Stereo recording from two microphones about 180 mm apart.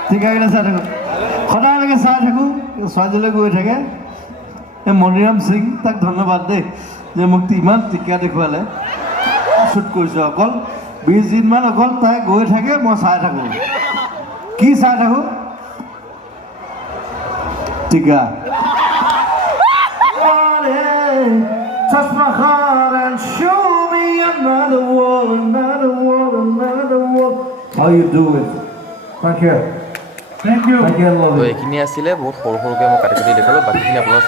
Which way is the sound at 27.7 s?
55° right (ahead or behind).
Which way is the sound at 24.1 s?
30° right (ahead or behind).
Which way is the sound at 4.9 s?
45° right (ahead or behind).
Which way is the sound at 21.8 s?
25° right (ahead or behind).